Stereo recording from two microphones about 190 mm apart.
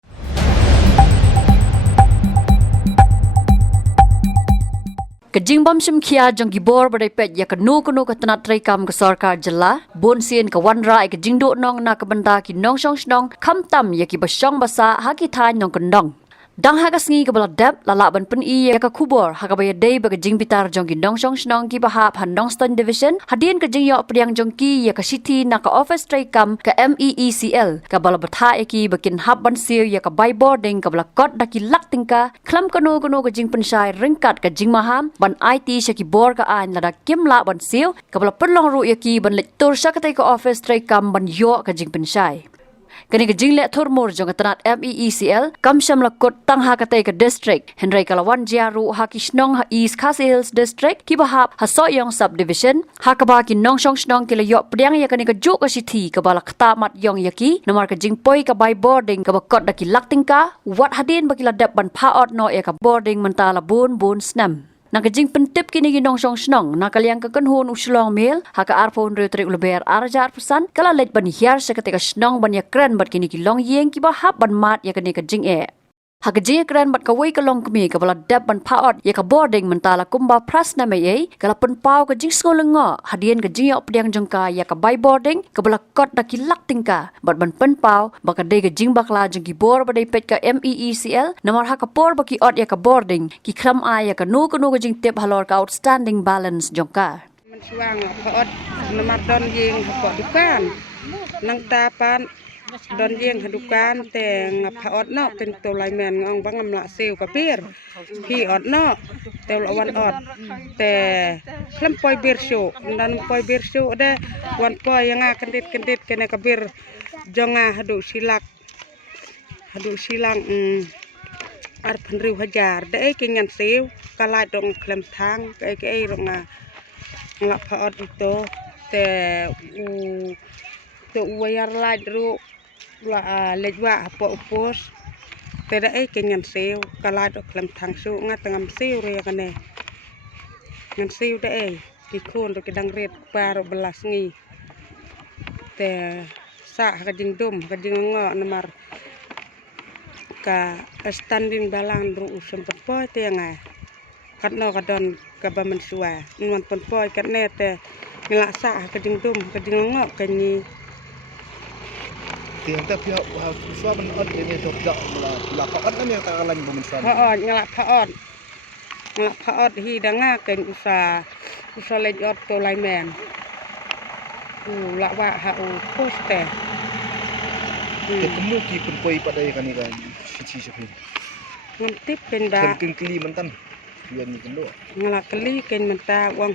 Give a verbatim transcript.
กจิงบอมชิมเคียจังกิบอร์บได้เป็ดอยากนูกนูกตนัดไรกรรมกับสารการจลาบนเซียนกับวันไรกจิงโดน้องนักบันดากินน้องช่องน้องคำต่ำอยากกิบช่องภาษาฮักกิทายน้องกันดองดังฮักสงีกับบลาดับละละบันเป็นอีอยากคูบอร์ฮักไปได้บักจิงพิตาร์จังกินน้องช่องน้องกิบหาพันน้องสตันดิวิชั่นฮัดเดียนกจิงยอเปรียงจังกีอยากชิทีนักออฟฟิศไรกรรมกับ เอ็ม อี อี ซี แอล กับบลาบัตท่าเอกีบักินฮับบันเซียอยากกับใบบอร์ดิงกับบลากอดดักกิลักติงกาคลำกนูกนูกจิงเป็นชายริงกัดกจิงมาฮามบันไอทีชกิบอร์กับอันละดักกิมละบันเซียวกับบลาเป็นลองรู้อยากีบันเล็กตัวชักไตกับออฟฟิศไรกรรมบันยอกจิงเป็นชายกันนี้ก็จิงเล่ทอร์มอร์จงกตนัด เอ็ม อี อี ซี แอล กำชำละกดตั้งหากเตยกับ district เห็นไรกะละวันจารุฮักิชนองอีสคาซิลส์ district ที่บาฮับฮัสซอยอง subdivision ฮักบากินน้องช่องชนองกิเลยอเปรียงยากันนี้ก็จุกสิทีกับบัลลักตามัดยองยากีนมาร์กจิงปอยกับใบ boarding กับกดดักกิลักติงกาวัดฮัดดินบักิละเด็บบันพาอดนอยกับ boarding มันตาละบูนบูนสแนมนักจิงเป็นทิปกินกินน้องช่องชนองนักเลี้ยงก็กันหูนอุชลองเมลฮักอาร์โฟนเรือตริกลเบียร์อาร์จาร์พัสันก็ละเล็ดบันเฮียร์สกัดกับชนองบันยาเกรนบัดกินกินลองเยียงกิบฮับบันมาดยากันนี้ก็จิงเอฮักจิงเกรนบัดก็ไว้ก็ลองกมีกับละเด็บบันพาอดยากับบอร์ดิ้งมันตาละกุมบาพลัสนั่นไม่เอ๋ก็ละเป็นเป้าก็จิงสโกลงอฮัดเดียนก็จิงยอเปรียงจงกายยากับใบบอร์ดิ้งกับละกอดดักกิลักติงกาบัดบันเป็นเป้าบักก็ได้ก็จิงบักลาจงกิบอร์บัดได้เป็ดกับ เอ็ม อี อี ซี แอล นมาฮักกับปอร์บักกิอดยากับบอร์ดิ้งกิคลำอายยากับนูก็นูก็จิงเต็บฮัลโหลกับ outstanding balance จงกามันช่วงพอดนมาดอนยิงพอดุการนังตาปานดอนเยียงหดุการแต่งพอดนอกเป็นตัวลายแมนงองบังอำละเซลกับเบียร์พี่อดนอกแต่ละวันอดแต่คลำปอยเบียร์โชดันปอยเบียร์โชได้วันปอยยังงากันเด็ดกันเด็ดกันในกับเบียร์จงอาหดุศิลักหดุศิลังอืมอาร์พันริวหจาร์ได้กินยันเซลกลายตรงคลำทางไอ้ไอ้ตรงอ่ะละพอดอีโตแต่อูตัววายร์ไลด์รูละเล็กว่าปอโพสแต่ได้เก่งเงินเซลกลายดอกคลำทางสู้งัดตั้งเซลเรียกันเนี่ยเงินเซลได้กี่คนตัวกิดังเรียดปลาโรบลาสงีแต่สะกระจิงดมกระจิงงอน้ำมันกะสแตนดิ้งบาลังรูสมปนป้อยเตียงไงกัดนอกกัดดอนกับบะมันสวยมันปนป้อยกัดแน่แต่เงาสะกระจิงดมกระจิงงอกันนี้ที่อันที่เขาชอบมันอดเนี่ยถูกเจาะละละพออดนั่นเนี่ยแต่อะไรมันชอบพออดเนี่ยละพออดละพออดที่ดังง่าเก่งอุตสาอุตสาเลยอดตัวไลแมนอูละว่าฮะอูโคสแต่แต่ก็มุกี้เป็นไปประเดี๋ยวกันนี่กันชี้ชี้ชี้มันติดเป็นบ้าเป็นกึ่งกลีมันตั้งเรียนนี่กันด้วยเนี่ยละกลีเก่งมันตาวัง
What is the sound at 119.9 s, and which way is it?
Speech, 50° left (ahead or behind).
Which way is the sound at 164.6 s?
45° left (ahead or behind).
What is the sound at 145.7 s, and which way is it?
Speech, 55° left (ahead or behind).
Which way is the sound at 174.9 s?
55° left (ahead or behind).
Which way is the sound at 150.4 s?
55° left (ahead or behind).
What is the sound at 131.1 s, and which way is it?
Speech, 50° left (ahead or behind).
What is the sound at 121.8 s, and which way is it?
Speech, 55° left (ahead or behind).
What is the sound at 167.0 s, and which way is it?
Speech, 55° left (ahead or behind).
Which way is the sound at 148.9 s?
Centre (ahead or behind).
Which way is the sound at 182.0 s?
50° left (ahead or behind).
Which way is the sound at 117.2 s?
55° left (ahead or behind).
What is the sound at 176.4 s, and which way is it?
Vehicle, 20° left (ahead or behind).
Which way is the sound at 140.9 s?
55° left (ahead or behind).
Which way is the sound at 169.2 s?
55° left (ahead or behind).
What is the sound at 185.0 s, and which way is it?
Speech, 55° left (ahead or behind).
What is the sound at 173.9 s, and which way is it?
Vehicle, 5° left (ahead or behind).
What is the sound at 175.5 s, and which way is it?
Speech, 20° left (ahead or behind).